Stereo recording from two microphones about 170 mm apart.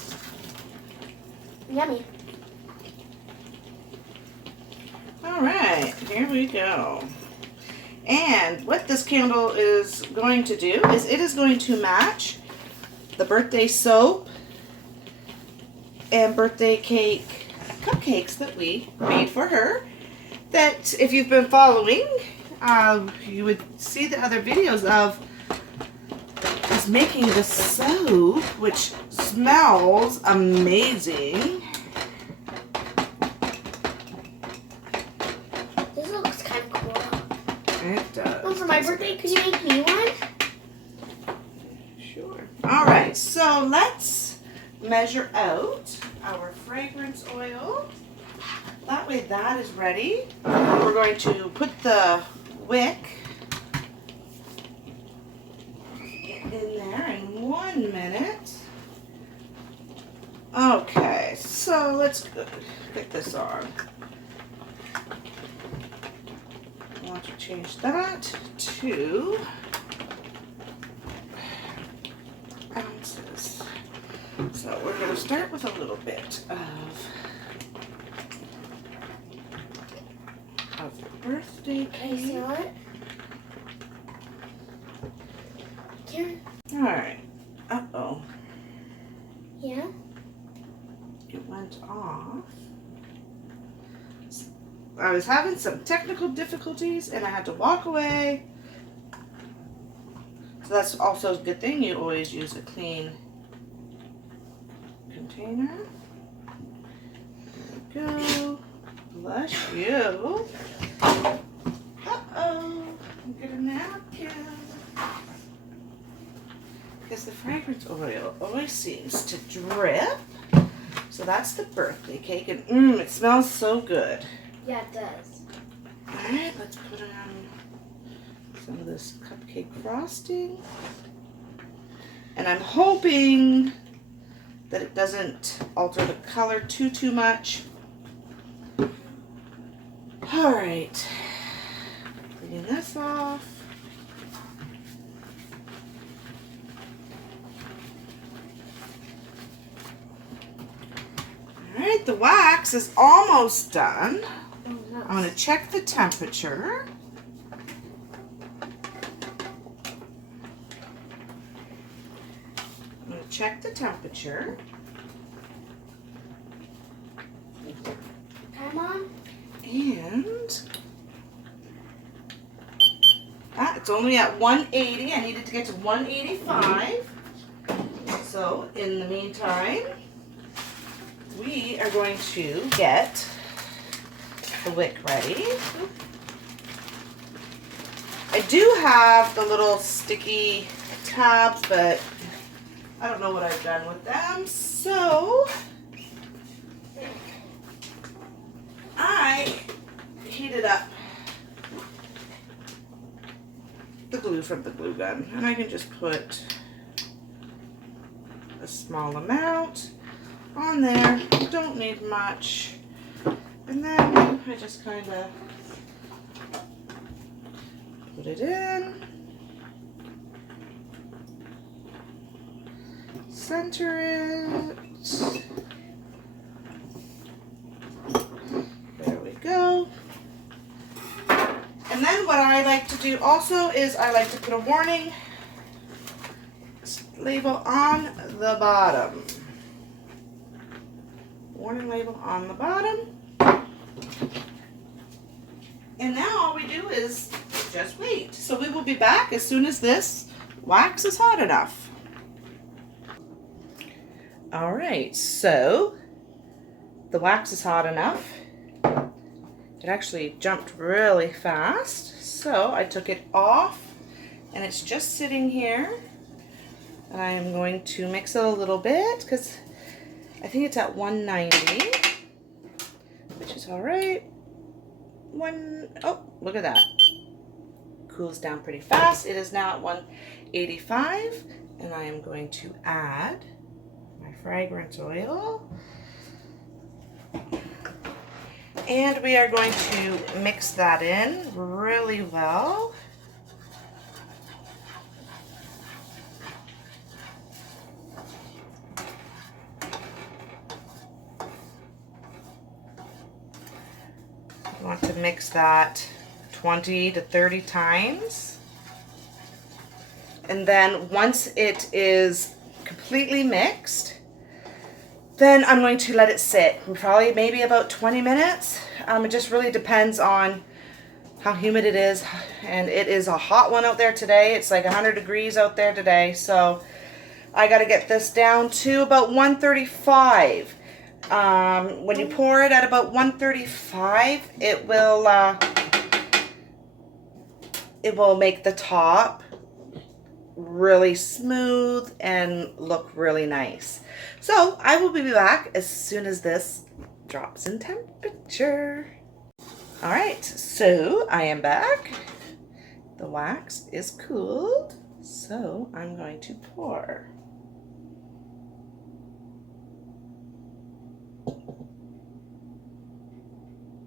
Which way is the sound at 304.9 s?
50° left (ahead or behind).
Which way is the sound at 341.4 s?
Centre (ahead or behind).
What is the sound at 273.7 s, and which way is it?
Speech, centre (ahead or behind).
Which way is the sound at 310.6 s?
Centre (ahead or behind).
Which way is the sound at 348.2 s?
5° left (ahead or behind).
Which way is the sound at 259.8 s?
Centre (ahead or behind).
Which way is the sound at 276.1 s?
Centre (ahead or behind).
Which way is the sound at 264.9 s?
45° left (ahead or behind).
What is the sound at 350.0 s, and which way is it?
Speech, centre (ahead or behind).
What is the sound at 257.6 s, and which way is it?
Speech, 5° right (ahead or behind).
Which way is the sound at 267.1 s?
15° left (ahead or behind).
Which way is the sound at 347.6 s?
20° left (ahead or behind).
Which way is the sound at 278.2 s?
Centre (ahead or behind).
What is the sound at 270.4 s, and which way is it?
Speech, 5° right (ahead or behind).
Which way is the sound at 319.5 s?
Centre (ahead or behind).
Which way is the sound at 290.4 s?
50° left (ahead or behind).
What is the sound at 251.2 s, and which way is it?
Speech, 40° left (ahead or behind).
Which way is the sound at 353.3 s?
5° left (ahead or behind).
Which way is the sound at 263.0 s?
40° left (ahead or behind).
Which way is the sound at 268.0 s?
Centre (ahead or behind).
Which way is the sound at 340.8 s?
Centre (ahead or behind).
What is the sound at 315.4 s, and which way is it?
A woman's voice, centre (ahead or behind).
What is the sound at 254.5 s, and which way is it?
Speech, centre (ahead or behind).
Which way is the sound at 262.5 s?
15° left (ahead or behind).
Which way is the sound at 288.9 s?
55° left (ahead or behind).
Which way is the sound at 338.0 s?
Centre (ahead or behind).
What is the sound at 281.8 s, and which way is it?
Speech, 35° left (ahead or behind).